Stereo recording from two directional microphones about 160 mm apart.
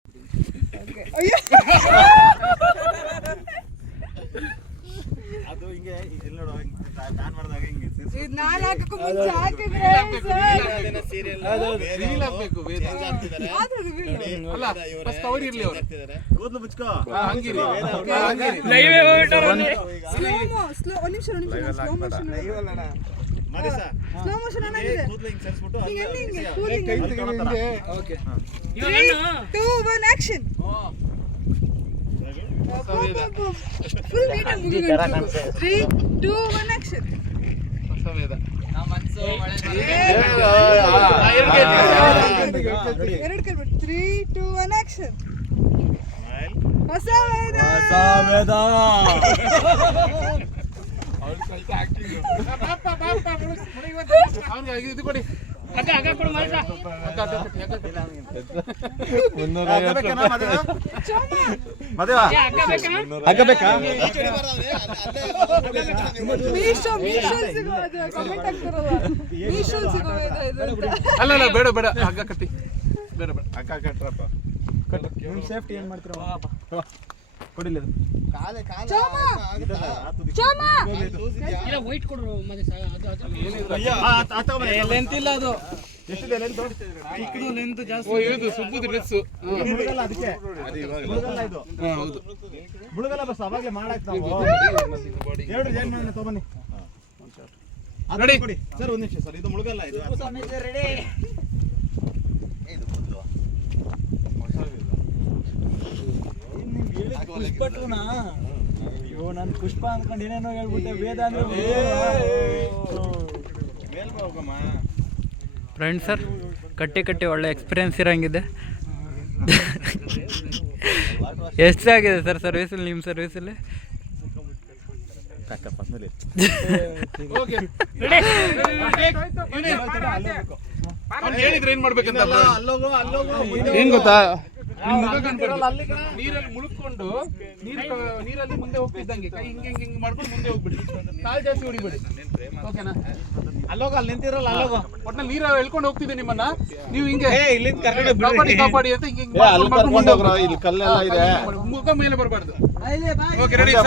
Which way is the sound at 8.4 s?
50° right (ahead or behind).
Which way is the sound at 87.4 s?
45° left (ahead or behind).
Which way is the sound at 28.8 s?
75° right (ahead or behind).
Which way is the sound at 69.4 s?
40° right (ahead or behind).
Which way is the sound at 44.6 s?
20° right (ahead or behind).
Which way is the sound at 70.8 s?
50° right (ahead or behind).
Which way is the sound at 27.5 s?
40° right (ahead or behind).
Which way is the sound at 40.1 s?
35° left (ahead or behind).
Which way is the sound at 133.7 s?
60° left (ahead or behind).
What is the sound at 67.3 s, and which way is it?
Speech, 60° left (ahead or behind).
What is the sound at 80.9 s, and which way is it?
Speech, 90° right.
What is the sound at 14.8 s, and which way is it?
Speech, 65° right (ahead or behind).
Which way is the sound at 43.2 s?
45° right (ahead or behind).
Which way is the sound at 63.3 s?
90° right.